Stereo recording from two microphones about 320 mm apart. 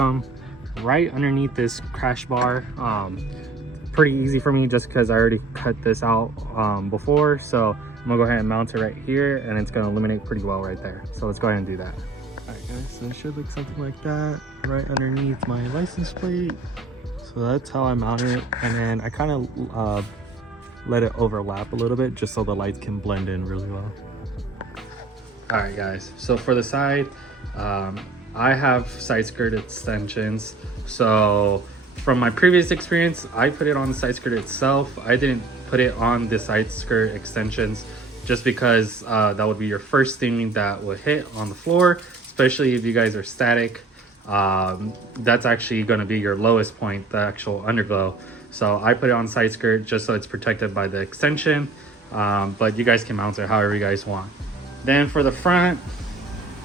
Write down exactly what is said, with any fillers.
Um, right underneath this crash bar. Um, pretty easy for me just because I already cut this out um, before. So I'm gonna go ahead and mount it right here, and it's gonna illuminate pretty well right there. So let's go ahead and do that. All right guys, so it should look something like that right underneath my license plate. So that's how I mount it, and then I kind of uh, let it overlap a little bit just so the lights can blend in really well. All right guys, so for the side, um, I have side skirt extensions. So from my previous experience, I put it on the side skirt itself. I didn't put it on the side skirt extensions just because uh, that would be your first thing that would hit on the floor, especially if you guys are static. Um, that's actually going to be your lowest point, the actual underglow. So I put it on side skirt just so it's protected by the extension, um, but you guys can mount it however you guys want. Then for the front,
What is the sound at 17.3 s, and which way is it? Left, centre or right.
Speech, centre.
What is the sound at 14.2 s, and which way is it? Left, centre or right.
Speech, right.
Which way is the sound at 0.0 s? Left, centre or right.
Centre.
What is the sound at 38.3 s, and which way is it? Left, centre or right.
Speech, centre.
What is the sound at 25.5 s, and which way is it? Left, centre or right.
Speech, centre.